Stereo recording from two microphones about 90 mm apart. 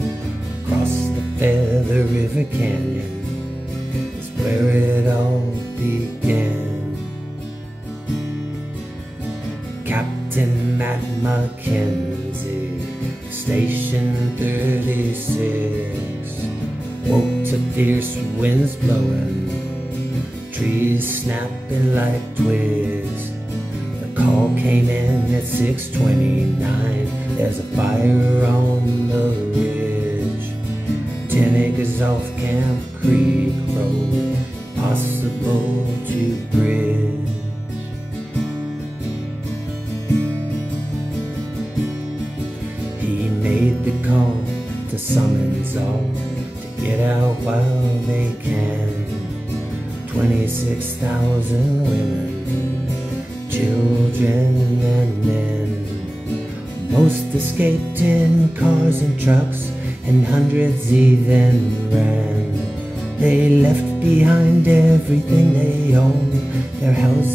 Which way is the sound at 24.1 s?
15° right (ahead or behind).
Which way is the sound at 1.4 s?
20° right (ahead or behind).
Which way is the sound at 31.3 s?
20° right (ahead or behind).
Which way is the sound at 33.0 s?
10° right (ahead or behind).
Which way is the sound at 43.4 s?
15° right (ahead or behind).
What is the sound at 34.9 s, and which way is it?
Music, 25° right (ahead or behind).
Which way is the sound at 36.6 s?
20° right (ahead or behind).